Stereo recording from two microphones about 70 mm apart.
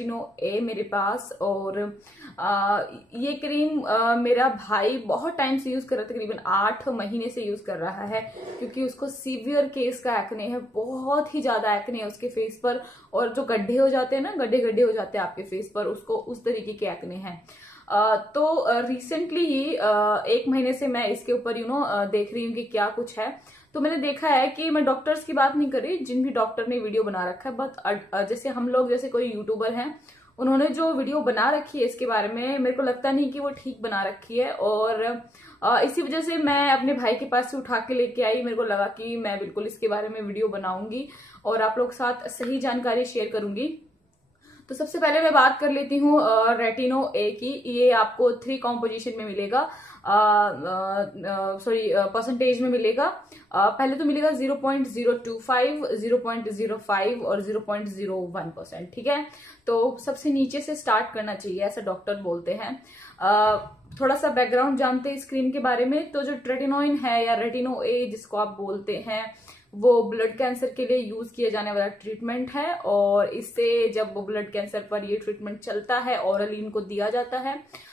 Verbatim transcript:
ए मेरे पास। और आ, ये क्रीम आ, मेरा भाई बहुत टाइम से यूज कर रहा है, तकरीबन आठ महीने से यूज कर रहा है, क्योंकि उसको सीवियर केस का एक्ने है, बहुत ही ज्यादा एक्ने है उसके फेस पर, और जो गड्ढे हो जाते हैं ना, गड्ढे गड्ढे हो जाते हैं आपके फेस पर, उसको उस तरीके के एक्ने हैं। Uh, तो रिसेंटली ही uh, एक महीने से मैं इसके ऊपर यू नो देख रही हूँ कि क्या कुछ है। तो मैंने देखा है कि मैं डॉक्टर्स की बात नहीं कर रही, जिन भी डॉक्टर ने वीडियो बना रखा है, बट जैसे हम लोग जैसे कोई यूट्यूबर हैं, उन्होंने जो वीडियो बना रखी है इसके बारे में, मेरे को लगता नहीं कि वो ठीक बना रखी है। और uh, इसी वजह से मैं अपने भाई के पास से उठा के लेके आई। मेरे को लगा कि मैं बिल्कुल इसके बारे में वीडियो बनाऊंगी और आप लोग साथ सही जानकारी शेयर करूंगी। तो सबसे पहले मैं बात कर लेती हूँ रेटिनो ए की। ये आपको थ्री कॉम्पोजिशन में मिलेगा, सॉरी परसेंटेज में मिलेगा। आ, पहले तो मिलेगा zero point zero two five, zero point zero five और zero point zero one percent, ठीक है। तो सबसे नीचे से स्टार्ट करना चाहिए, ऐसा डॉक्टर बोलते हैं। आ, थोड़ा सा बैकग्राउंड जानते हैं इस क्रीम के बारे में। तो जो ट्रेटिनोइन है या रेटिनो ए जिसको आप बोलते हैं, वो ब्लड कैंसर के लिए यूज किया जाने वाला ट्रीटमेंट है। और इससे जब वो ब्लड कैंसर पर ये ट्रीटमेंट चलता है, ऑरली इनको दिया जाता है,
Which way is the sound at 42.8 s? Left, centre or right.
Left.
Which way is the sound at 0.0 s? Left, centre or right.
Left.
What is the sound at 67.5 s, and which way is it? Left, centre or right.
Speech, left.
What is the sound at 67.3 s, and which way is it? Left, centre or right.
A woman's voice, left.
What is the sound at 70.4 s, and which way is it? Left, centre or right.
A woman's voice, left.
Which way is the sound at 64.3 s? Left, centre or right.
Left.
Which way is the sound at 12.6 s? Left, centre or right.
Left.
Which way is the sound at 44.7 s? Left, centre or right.
Left.